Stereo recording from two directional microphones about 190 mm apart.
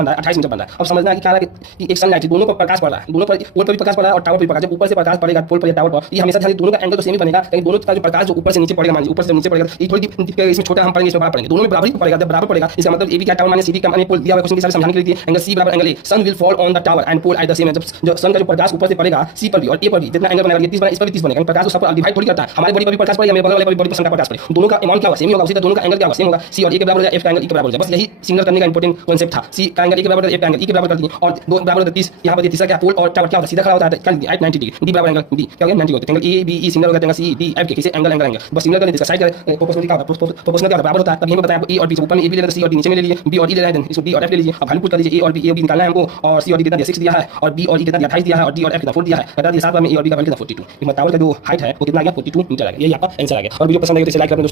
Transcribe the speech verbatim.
अट्ठाईस मीटर बन रहा है। अब समझना कि क्या है कि एक सनलाइट दोनों पर प्रकाश पड़ रहा है, दोनों पर पोल पर भी प्रकाश पड़ रहा है और टावर पर भी प्रकाश। जब ऊपर से प्रकाश पड़ेगा पोल पर या टावर पर, ये हमेशा ध्यान दोनों का एंगल तो सेम ही बनेगा, लेकिन दोनों का जो प्रकाश जो ऊपर से नीचे पड़ेगा, मान लीजिए ऊपर से नीचे पड़ेगा, ये थोड़ी इसमें छोटा हम पढ़ेंगे, इसमें बड़ा पड़ेंगे, दोनों में बराबर ही पड़ेगा। जब बराबर पड़ेगा इसका मतलब ए बी क्या टावर माने सी बी का माने पोल दिया हुआ क्वेश्चन के साथ समझाने के लिए एंगल सी बराबर angle A, sun will fall on the tower and pole at the same है। जब जो सन का जो प्रकाश ऊपर से पड़ेगा सी पर भी और ए पर भी जितना एंगल बनेगा, ये तीस बनेगा, इस पर भी तीस बनेगा, प्रकाश को सब पर डिवाइड थोड़ी करता है। हमारे बॉडी पर भी प्रकाश पड़ेगा, मेरे बगल वाले पर भी बॉडी पर सन का प्रकाश पड़ेगा, दोनों का अमाउंट क्या होगा, सेम ही होगा, उसी तरह दोनों का एंगल क्या होगा, सेम होगा, सी और ए के बराबर हो जाए, एफ का एंगल ई के बराबर हो जाए। बस यही सिग्नल करने का इंपॉर्टेंट कांसेप्ट था। सी का एंगल ए के बराबर, एफ का एंगल ई के बराबर कर दिए और दो बराबर तीस, यहाँ पर तीसरा क्या पोल और टावर क्या होता है, सीधा खड़ा होता है कर दिया नाइंटी डिग्री, डी बराबर एंगल डी क्या हो गया नाइंटी होता है, angle A B E signal हो गया, एंगल सी डी एफ के किसे एंगल एंगल एंगल बस सिग्नल करने इसका साइड प्रोपोर्शनल क्या होता है, प्रोपोर्शनल क्या बराबर होता है। तब यहीं पे बताया आपको ए और बी ऊपर में ए बी लेना, सी और डी नीचे में ले लिए, बी और ई ले रहे हैं, इसको डी और एफ ले लीजिए। अब वैल्यू पुट कर दीजिए, ए और बी ए बी निकालना है हमको, और सी और डी कितना दिया सिक्स दिया है, और बी और ई कितना दिया अट्ठाईस दिया है, और डी और एफ कितना फोर दिया है, बता दिए साथ में ए और बी का वैल्यू कितना फोर्टी टू। टावर का जो हाइट है वो कितना आ गया फोर्टी टू मीटर आ गया। यही आपका आंसर आ गया। और वीडियो पसंद आए तो इसे लाइक कर दें।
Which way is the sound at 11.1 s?
55° right (ahead or behind).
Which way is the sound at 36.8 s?
65° right (ahead or behind).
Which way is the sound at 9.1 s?
70° right (ahead or behind).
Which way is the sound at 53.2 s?
30° right (ahead or behind).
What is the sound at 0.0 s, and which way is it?
Speech, 45° right (ahead or behind).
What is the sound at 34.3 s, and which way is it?
A man's voice, 65° right (ahead or behind).